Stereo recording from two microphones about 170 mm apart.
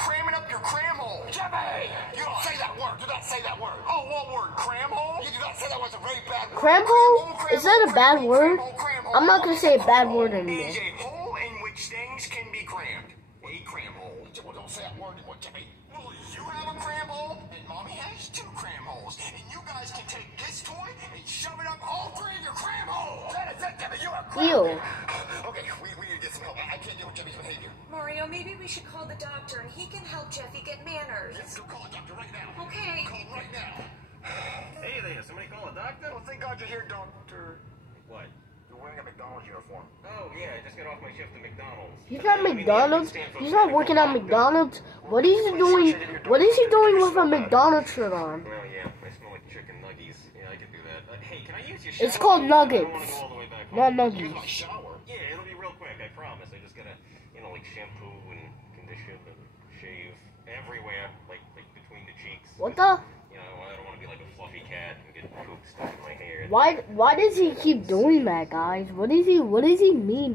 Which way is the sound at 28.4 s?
65° right (ahead or behind).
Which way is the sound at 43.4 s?
20° left (ahead or behind).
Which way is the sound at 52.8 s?
65° right (ahead or behind).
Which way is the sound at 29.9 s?
65° right (ahead or behind).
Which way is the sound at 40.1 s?
65° right (ahead or behind).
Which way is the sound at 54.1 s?
65° right (ahead or behind).